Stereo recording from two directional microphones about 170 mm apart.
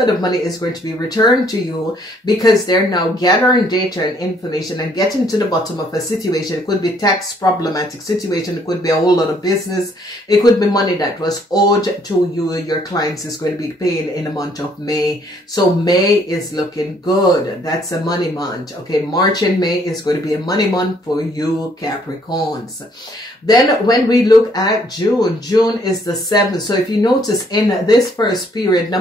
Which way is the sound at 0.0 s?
25° left (ahead or behind).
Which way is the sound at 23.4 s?
20° left (ahead or behind).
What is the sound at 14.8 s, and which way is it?
Speech, 20° left (ahead or behind).